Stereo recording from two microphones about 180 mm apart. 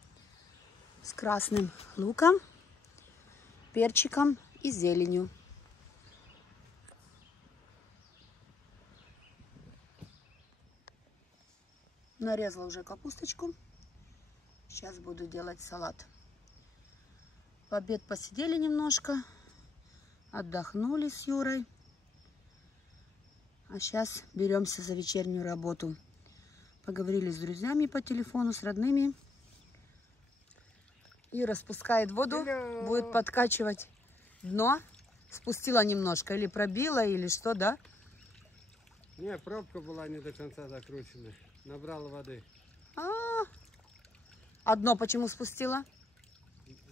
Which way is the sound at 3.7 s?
10° left (ahead or behind).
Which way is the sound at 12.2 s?
15° left (ahead or behind).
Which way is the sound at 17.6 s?
20° left (ahead or behind).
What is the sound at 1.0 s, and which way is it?
Speech, 15° left (ahead or behind).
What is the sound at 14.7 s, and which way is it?
Speech, 15° left (ahead or behind).